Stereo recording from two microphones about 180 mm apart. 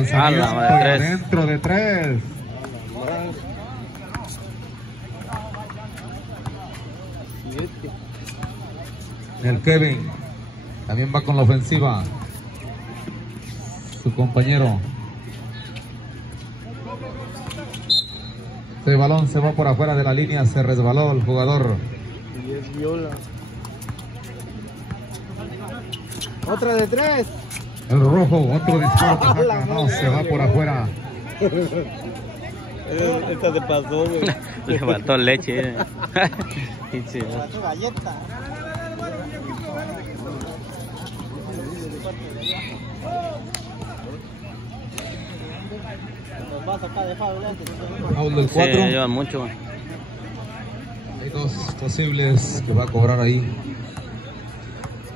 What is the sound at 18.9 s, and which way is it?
A man's voice, 25° right (ahead or behind).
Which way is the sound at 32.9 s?
35° left (ahead or behind).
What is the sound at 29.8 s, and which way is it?
Speech, centre (ahead or behind).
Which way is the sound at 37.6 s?
40° right (ahead or behind).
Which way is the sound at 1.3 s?
5° left (ahead or behind).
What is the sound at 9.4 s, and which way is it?
A man's voice, 15° right (ahead or behind).